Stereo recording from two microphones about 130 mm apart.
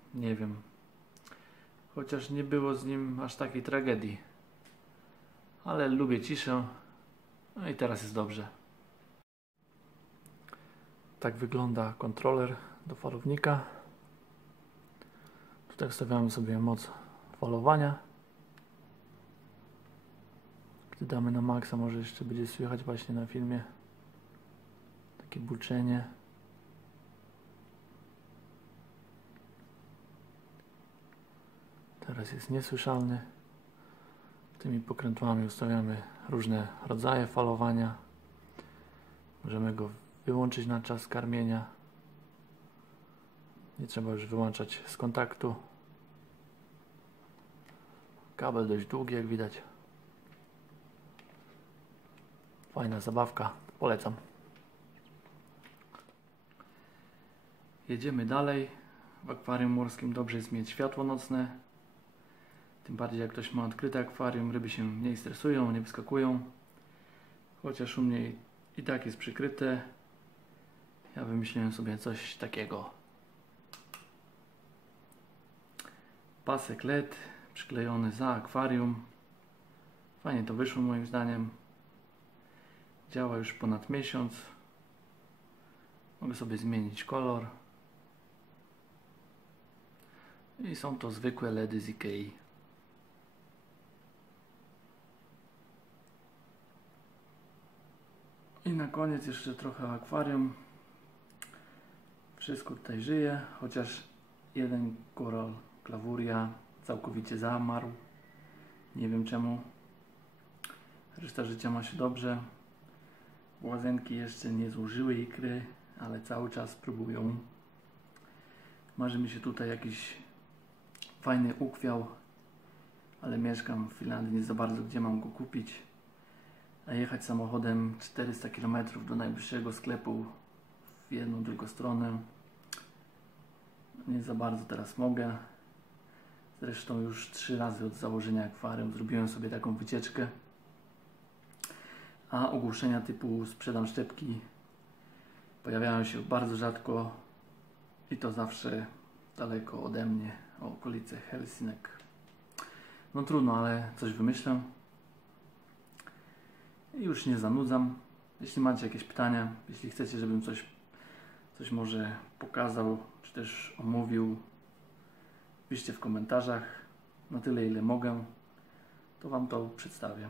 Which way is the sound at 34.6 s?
25° right (ahead or behind).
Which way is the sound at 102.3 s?
20° left (ahead or behind).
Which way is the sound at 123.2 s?
20° left (ahead or behind).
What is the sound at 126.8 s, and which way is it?
Speech, 20° left (ahead or behind).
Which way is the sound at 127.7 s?
20° left (ahead or behind).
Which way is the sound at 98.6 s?
15° left (ahead or behind).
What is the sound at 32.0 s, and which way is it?
Speech, 20° right (ahead or behind).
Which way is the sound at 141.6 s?
20° left (ahead or behind).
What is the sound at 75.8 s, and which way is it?
Finger snapping, 5° right (ahead or behind).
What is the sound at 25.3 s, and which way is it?
Speech, 20° right (ahead or behind).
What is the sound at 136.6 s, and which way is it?
Speech, 20° left (ahead or behind).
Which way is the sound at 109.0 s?
20° left (ahead or behind).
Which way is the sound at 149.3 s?
20° left (ahead or behind).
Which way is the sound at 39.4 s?
20° right (ahead or behind).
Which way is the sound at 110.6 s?
20° left (ahead or behind).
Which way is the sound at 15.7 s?
30° right (ahead or behind).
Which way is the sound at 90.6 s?
Centre (ahead or behind).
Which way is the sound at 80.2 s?
5° right (ahead or behind).